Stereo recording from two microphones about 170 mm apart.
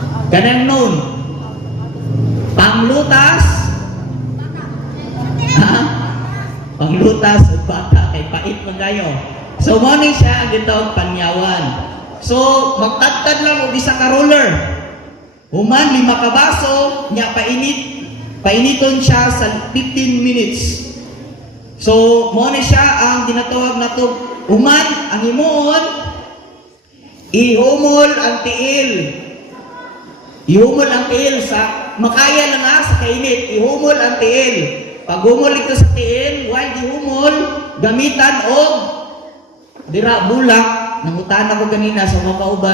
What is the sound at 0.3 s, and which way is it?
Speech, 50° left (ahead or behind).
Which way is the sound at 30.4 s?
55° left (ahead or behind).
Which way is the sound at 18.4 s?
50° left (ahead or behind).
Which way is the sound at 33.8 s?
50° left (ahead or behind).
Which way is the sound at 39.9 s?
50° left (ahead or behind).